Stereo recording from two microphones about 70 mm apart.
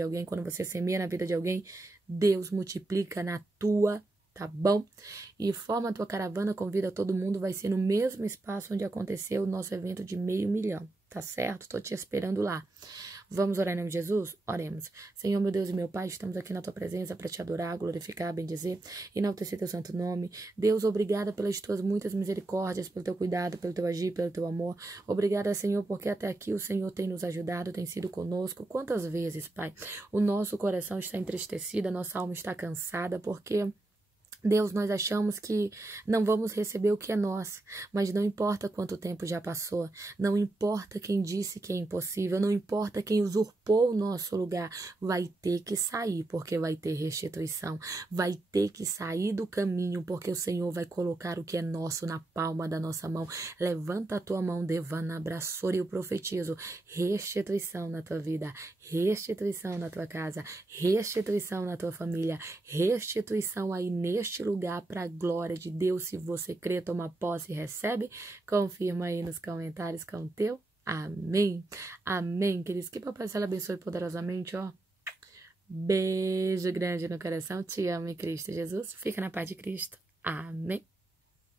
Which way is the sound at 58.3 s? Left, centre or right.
Right.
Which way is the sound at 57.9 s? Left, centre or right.
Right.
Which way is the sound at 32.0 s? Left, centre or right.
Right.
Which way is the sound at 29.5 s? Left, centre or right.
Right.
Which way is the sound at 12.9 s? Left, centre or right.
Right.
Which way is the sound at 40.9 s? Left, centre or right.
Right.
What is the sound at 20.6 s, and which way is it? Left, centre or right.
Speech, right.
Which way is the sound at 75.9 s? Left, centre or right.
Right.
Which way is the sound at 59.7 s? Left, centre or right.
Right.